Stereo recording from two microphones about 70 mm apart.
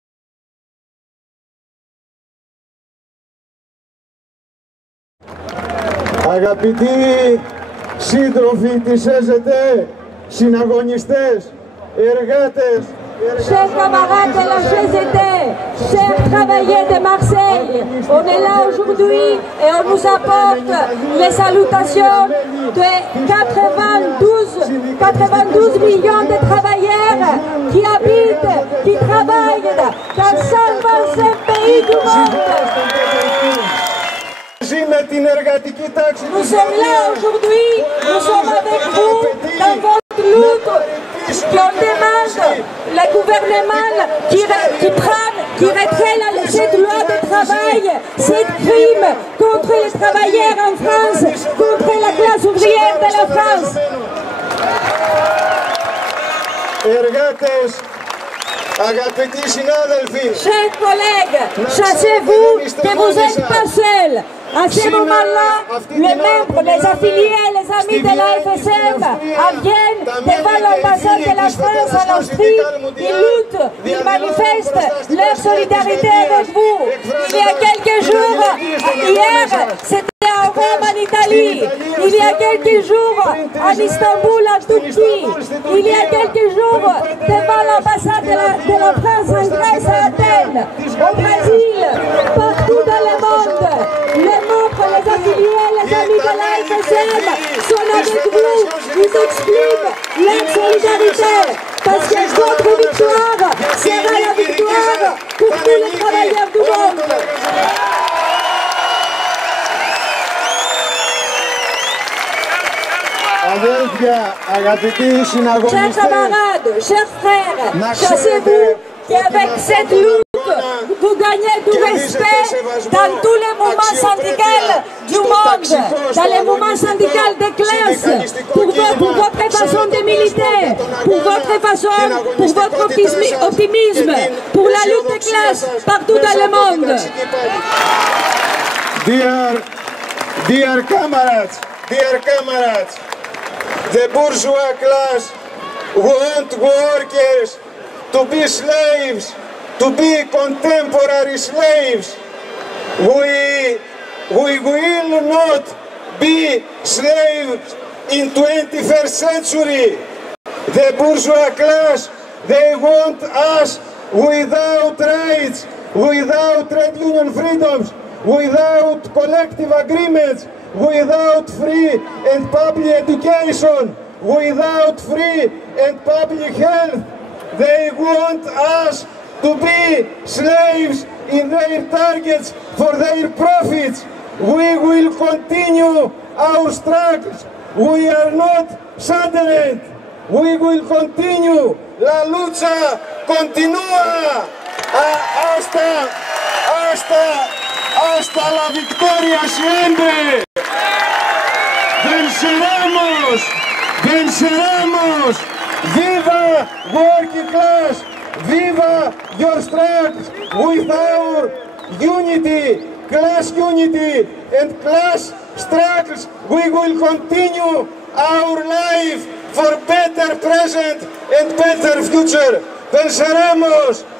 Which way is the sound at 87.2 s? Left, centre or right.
Centre.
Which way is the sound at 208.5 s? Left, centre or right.
Right.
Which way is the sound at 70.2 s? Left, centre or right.
Centre.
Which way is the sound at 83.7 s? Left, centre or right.
Centre.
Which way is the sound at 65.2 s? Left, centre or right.
Left.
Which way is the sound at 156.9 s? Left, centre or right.
Centre.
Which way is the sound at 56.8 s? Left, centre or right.
Centre.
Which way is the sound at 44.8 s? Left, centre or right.
Centre.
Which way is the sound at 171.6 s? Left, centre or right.
Right.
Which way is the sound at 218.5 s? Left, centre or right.
Centre.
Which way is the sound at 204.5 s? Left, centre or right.
Left.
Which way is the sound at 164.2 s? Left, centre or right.
Right.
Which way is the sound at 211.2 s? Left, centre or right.
Right.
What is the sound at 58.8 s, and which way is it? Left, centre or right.
A man's voice, centre.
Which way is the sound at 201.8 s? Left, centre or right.
Centre.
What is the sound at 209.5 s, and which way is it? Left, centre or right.
A man's voice, centre.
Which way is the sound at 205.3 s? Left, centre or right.
Centre.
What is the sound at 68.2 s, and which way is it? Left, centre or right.
Music, centre.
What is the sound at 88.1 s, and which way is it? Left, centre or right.
Speech, right.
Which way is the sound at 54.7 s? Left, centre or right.
Right.